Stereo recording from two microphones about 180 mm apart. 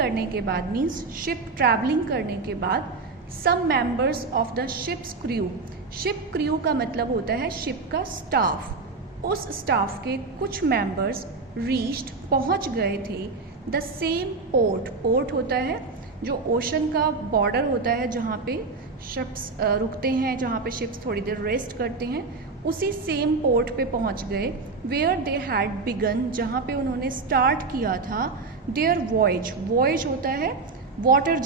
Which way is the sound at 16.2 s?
55° right (ahead or behind).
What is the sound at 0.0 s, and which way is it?
A woman's voice, 65° right (ahead or behind).